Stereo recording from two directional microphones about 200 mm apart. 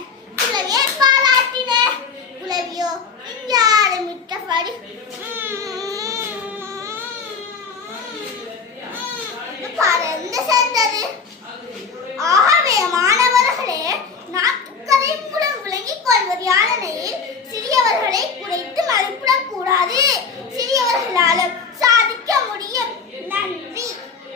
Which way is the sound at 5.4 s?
15° right (ahead or behind).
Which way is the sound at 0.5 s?
20° right (ahead or behind).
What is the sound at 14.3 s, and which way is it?
Children playing, 15° right (ahead or behind).